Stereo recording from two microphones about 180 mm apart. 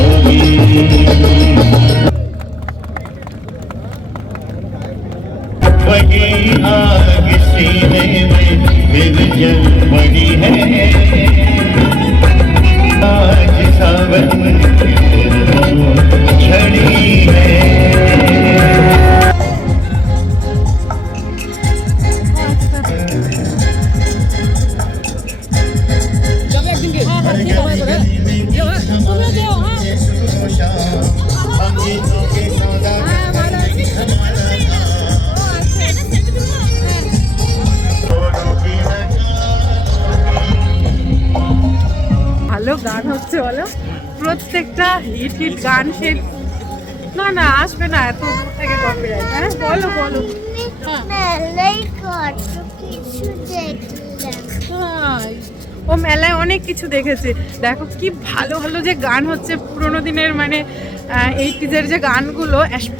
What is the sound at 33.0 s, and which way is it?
Music, 90° left.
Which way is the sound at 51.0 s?
10° left (ahead or behind).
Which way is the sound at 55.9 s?
5° left (ahead or behind).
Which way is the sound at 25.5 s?
90° left.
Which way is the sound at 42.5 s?
10° left (ahead or behind).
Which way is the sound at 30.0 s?
90° left.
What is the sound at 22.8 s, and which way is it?
Music, 90° left.